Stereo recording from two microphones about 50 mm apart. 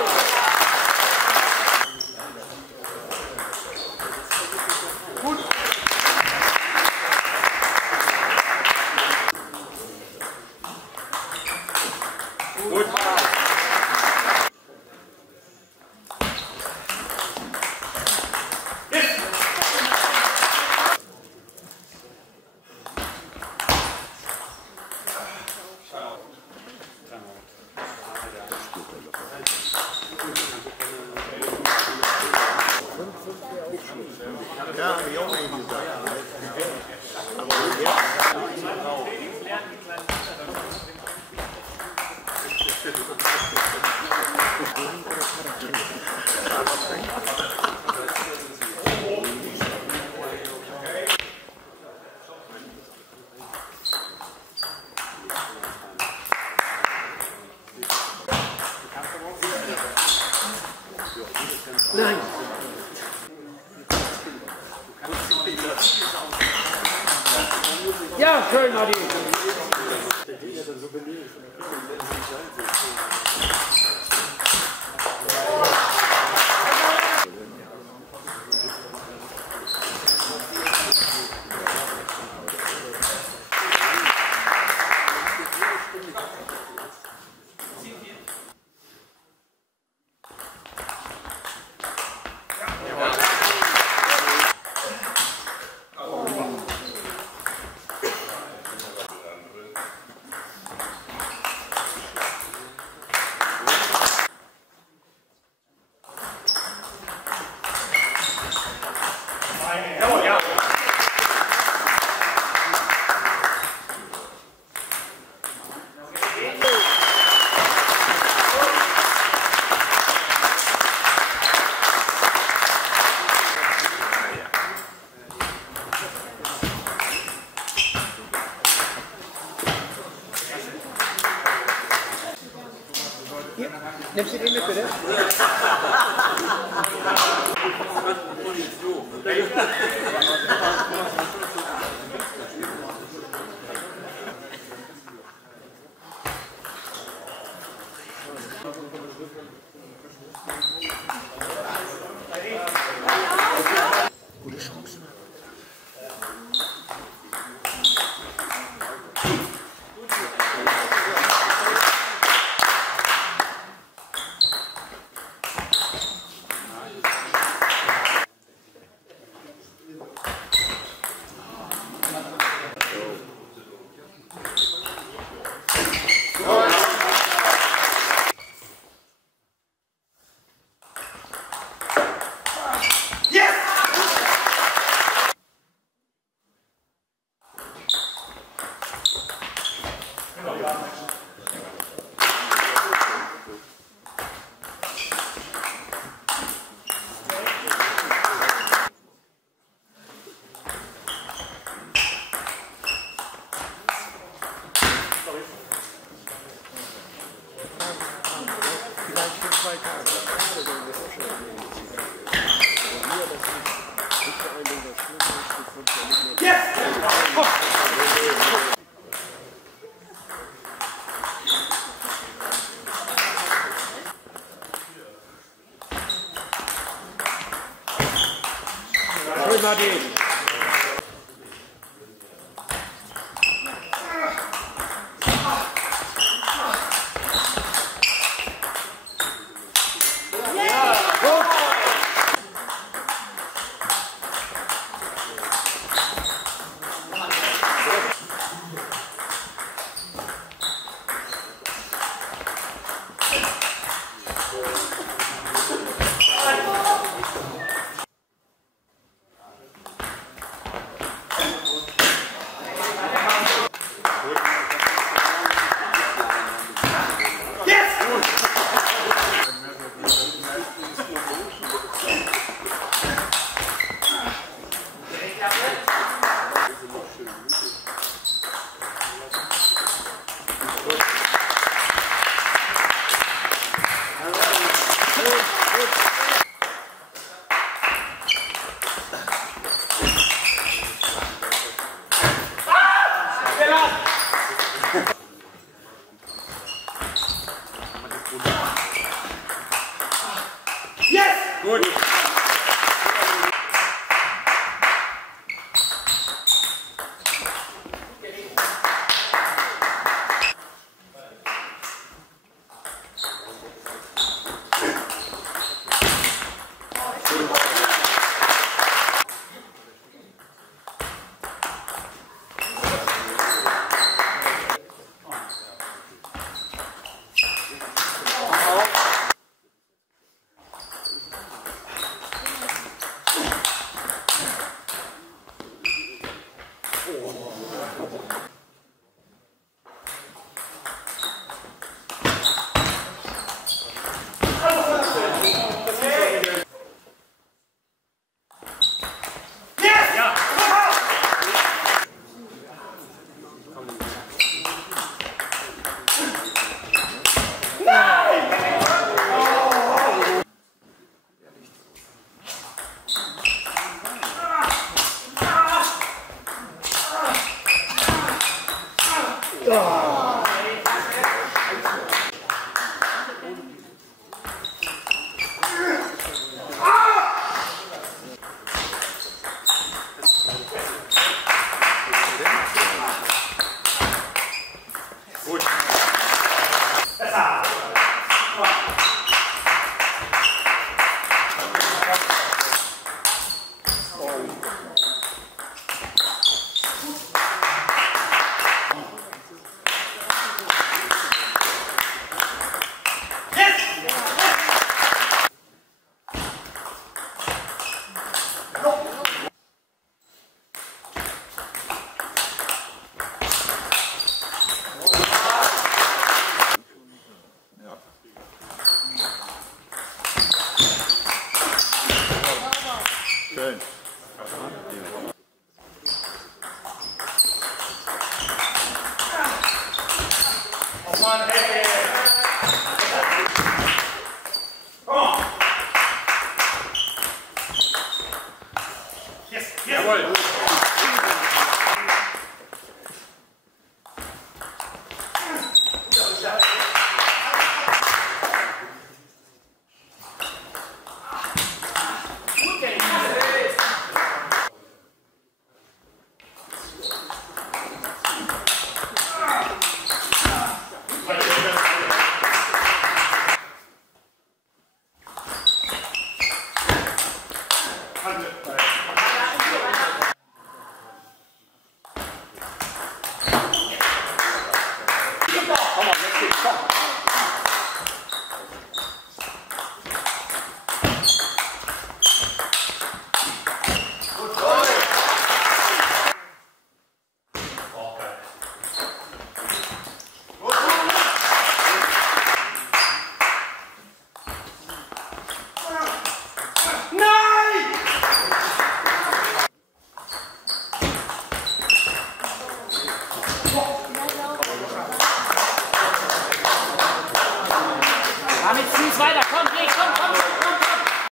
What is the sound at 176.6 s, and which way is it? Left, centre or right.
Applause, left.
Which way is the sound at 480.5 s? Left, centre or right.
Right.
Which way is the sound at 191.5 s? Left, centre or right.
Right.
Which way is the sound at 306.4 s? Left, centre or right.
Right.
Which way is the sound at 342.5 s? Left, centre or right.
Centre.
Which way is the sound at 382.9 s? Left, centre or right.
Centre.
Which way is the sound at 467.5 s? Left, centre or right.
Centre.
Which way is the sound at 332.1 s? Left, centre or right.
Centre.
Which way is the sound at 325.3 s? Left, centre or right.
Right.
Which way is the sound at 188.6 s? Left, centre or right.
Centre.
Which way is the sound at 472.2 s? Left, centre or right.
Centre.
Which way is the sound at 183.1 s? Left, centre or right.
Centre.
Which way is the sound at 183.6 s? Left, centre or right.
Left.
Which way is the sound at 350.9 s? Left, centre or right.
Left.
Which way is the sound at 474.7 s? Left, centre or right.
Left.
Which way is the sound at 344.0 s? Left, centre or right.
Centre.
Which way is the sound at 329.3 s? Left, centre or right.
Left.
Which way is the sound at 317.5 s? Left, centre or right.
Left.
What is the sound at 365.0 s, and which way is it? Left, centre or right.
Tap, right.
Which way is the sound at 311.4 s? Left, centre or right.
Right.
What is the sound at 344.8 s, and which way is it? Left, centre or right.
Basketball bounce, centre.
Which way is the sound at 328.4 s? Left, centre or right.
Left.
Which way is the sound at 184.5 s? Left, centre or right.
Left.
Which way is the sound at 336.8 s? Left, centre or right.
Centre.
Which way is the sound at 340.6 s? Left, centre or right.
Right.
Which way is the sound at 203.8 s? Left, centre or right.
Centre.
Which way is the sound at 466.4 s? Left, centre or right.
Centre.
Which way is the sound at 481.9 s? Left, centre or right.
Centre.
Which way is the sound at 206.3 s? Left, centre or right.
Right.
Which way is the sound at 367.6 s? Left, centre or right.
Right.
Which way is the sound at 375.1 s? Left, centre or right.
Centre.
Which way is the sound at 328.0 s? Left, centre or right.
Left.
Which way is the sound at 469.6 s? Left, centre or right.
Left.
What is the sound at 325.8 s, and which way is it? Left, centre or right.
Ping, right.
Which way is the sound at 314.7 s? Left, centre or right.
Centre.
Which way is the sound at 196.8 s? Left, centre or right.
Right.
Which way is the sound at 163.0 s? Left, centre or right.
Left.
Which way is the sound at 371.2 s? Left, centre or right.
Left.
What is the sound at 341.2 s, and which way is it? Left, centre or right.
Ping, centre.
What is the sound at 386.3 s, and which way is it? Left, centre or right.
Applause, left.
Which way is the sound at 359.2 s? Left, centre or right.
Left.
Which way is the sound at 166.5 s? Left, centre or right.
Left.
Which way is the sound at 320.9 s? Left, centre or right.
Centre.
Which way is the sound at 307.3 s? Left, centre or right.
Centre.